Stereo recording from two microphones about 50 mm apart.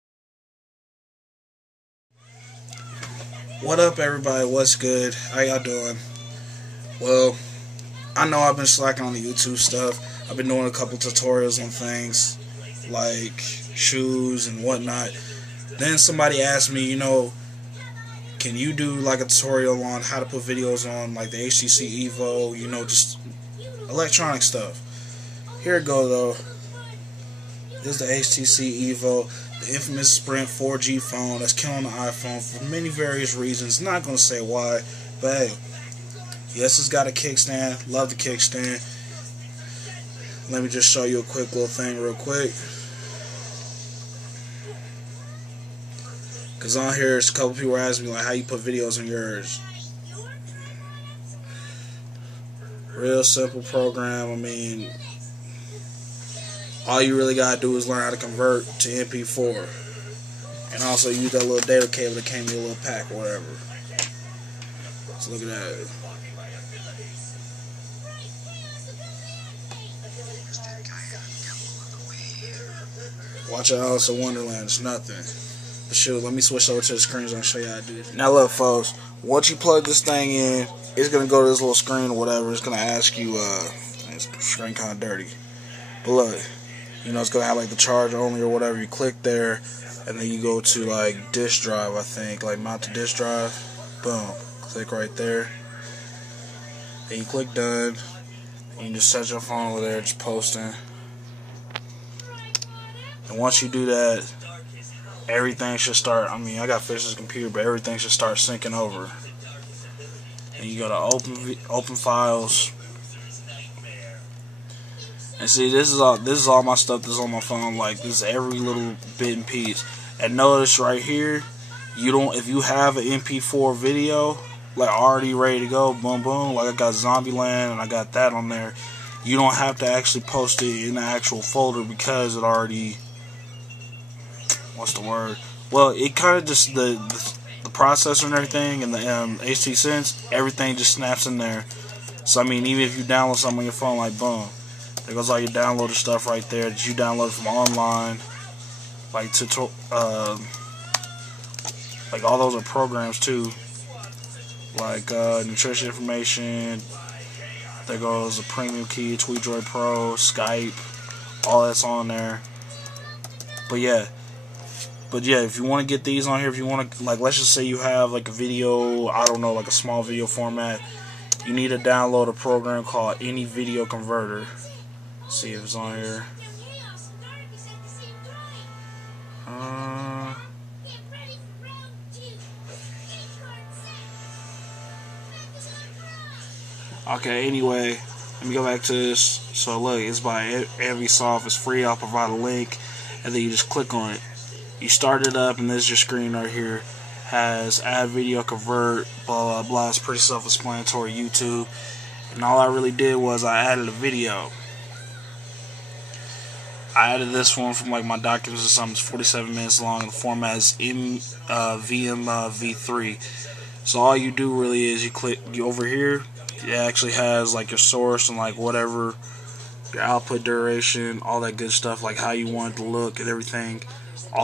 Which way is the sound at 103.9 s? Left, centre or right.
Centre.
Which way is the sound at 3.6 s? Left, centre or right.
Centre.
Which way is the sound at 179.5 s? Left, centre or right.
Centre.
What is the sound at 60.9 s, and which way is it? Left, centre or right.
Speech, centre.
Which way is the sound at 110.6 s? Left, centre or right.
Centre.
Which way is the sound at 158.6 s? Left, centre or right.
Centre.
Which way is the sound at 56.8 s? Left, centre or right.
Centre.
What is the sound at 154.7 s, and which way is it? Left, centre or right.
Speech, left.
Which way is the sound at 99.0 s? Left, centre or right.
Centre.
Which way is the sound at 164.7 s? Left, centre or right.
Centre.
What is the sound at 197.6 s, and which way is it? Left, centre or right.
Speech, left.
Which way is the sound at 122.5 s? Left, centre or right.
Left.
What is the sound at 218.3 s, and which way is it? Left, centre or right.
Speech, centre.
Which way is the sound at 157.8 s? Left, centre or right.
Centre.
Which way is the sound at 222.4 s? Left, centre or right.
Left.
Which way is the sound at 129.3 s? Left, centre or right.
Left.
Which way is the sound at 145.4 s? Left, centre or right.
Centre.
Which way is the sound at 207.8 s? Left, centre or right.
Left.